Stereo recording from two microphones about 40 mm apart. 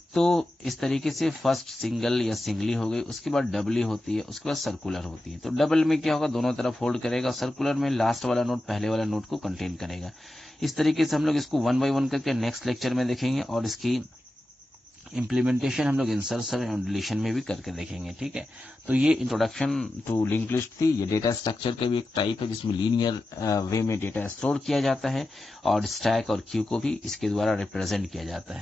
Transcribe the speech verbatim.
तो इस तरीके से फर्स्ट सिंगल या सिंगली हो गई, उसके बाद डबली होती है, उसके बाद सर्कुलर होती है। तो डबल में क्या होगा, दोनों तरफ होल्ड करेगा, सर्कुलर में लास्ट वाला नोट पहले वाला नोट को कंटेन करेगा। इस तरीके से हम लोग इसको वन बाय वन करके नेक्स्ट लेक्चर में देखेंगे और इसकी इम्प्लीमेंटेशन हम लोग इंसर्शन और डिलीशन में भी करके देखेंगे। ठीक है, तो ये इंट्रोडक्शन टू लिंक्ड लिस्ट थी। ये डेटा स्ट्रक्चर का भी एक टाइप है जिसमें लीनियर वे में डेटा स्टोर किया जाता है और स्टैक और क्यू को भी इसके द्वारा रिप्रेजेंट किया जाता है।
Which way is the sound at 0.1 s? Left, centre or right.
Centre.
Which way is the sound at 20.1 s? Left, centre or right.
Left.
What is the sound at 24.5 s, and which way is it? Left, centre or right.
Speech, centre.